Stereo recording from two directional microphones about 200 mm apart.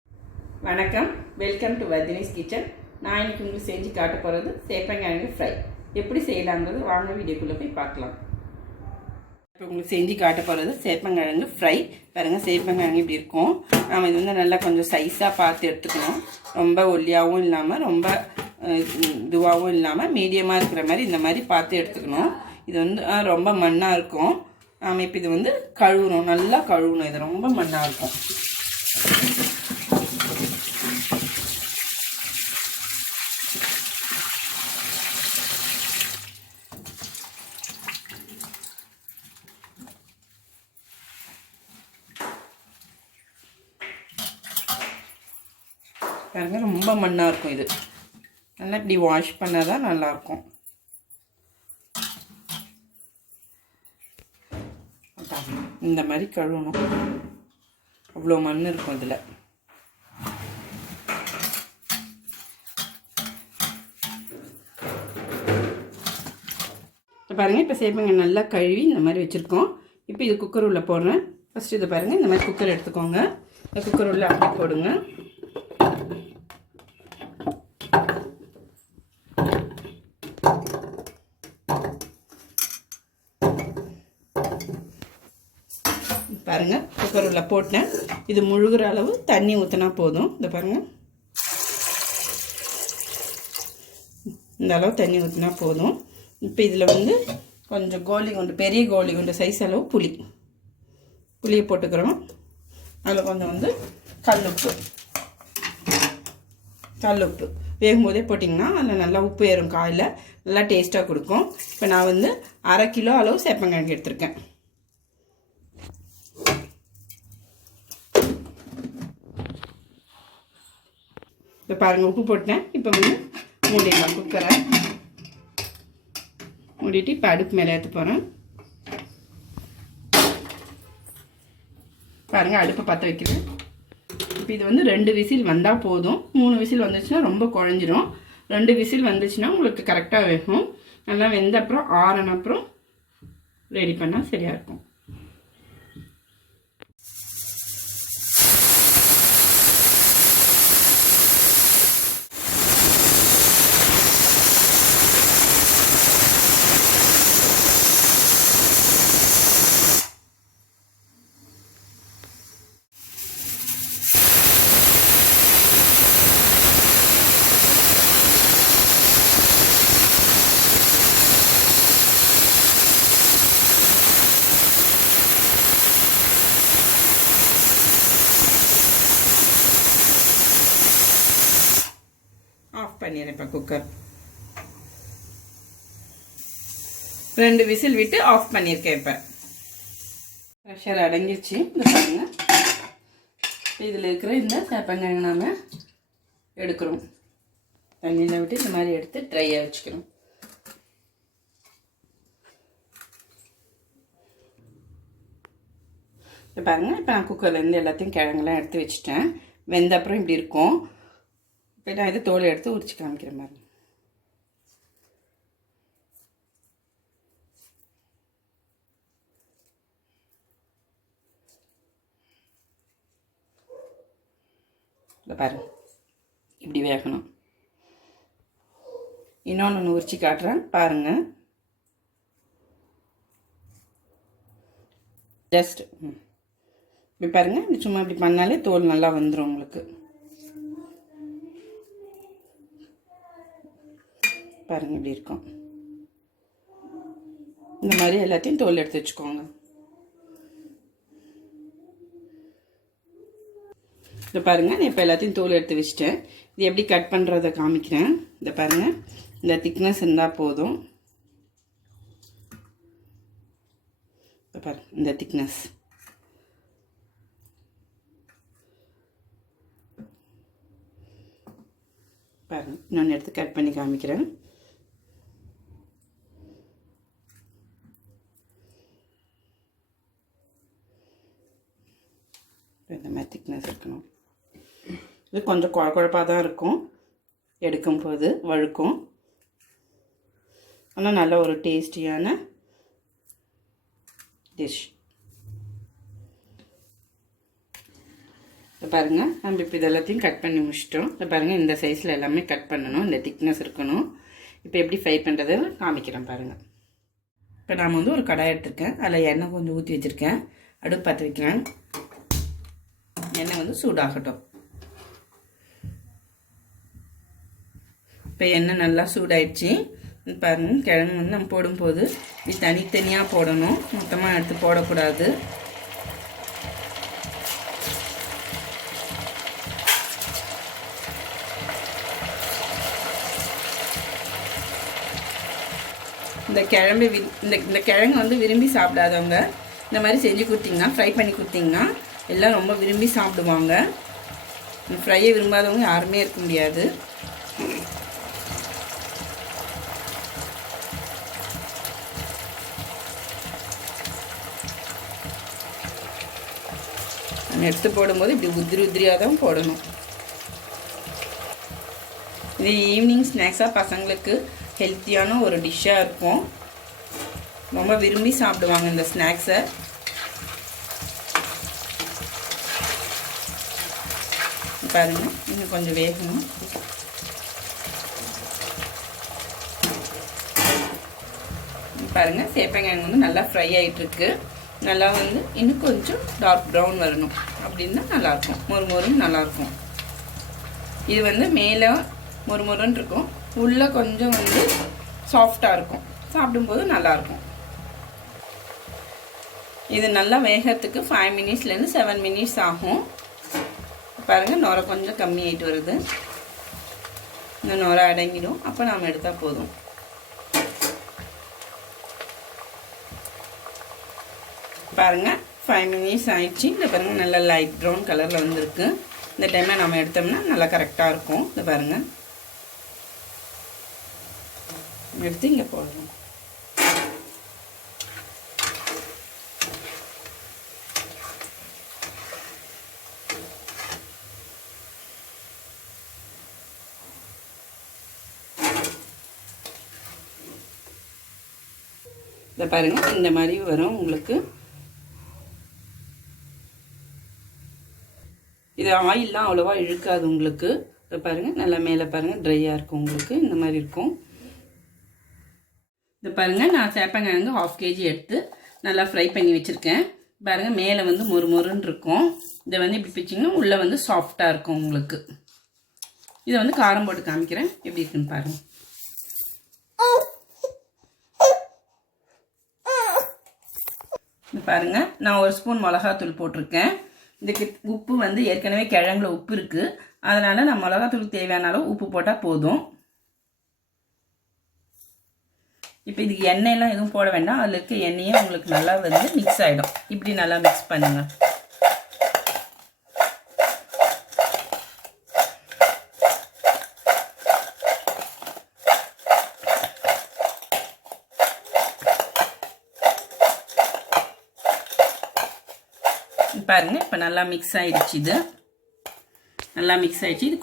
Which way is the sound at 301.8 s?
40° right (ahead or behind).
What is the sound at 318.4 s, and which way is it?
Speech, 55° left (ahead or behind).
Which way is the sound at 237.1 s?
40° right (ahead or behind).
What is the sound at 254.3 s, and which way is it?
Speech, 35° right (ahead or behind).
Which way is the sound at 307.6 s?
55° left (ahead or behind).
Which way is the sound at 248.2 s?
40° right (ahead or behind).